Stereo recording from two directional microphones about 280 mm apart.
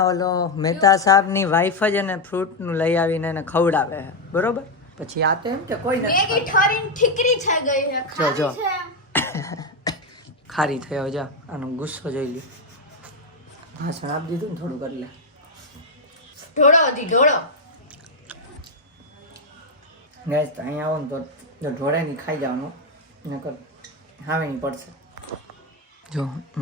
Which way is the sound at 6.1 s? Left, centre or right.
Left.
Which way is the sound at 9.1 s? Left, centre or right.
Centre.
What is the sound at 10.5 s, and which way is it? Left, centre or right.
Speech, centre.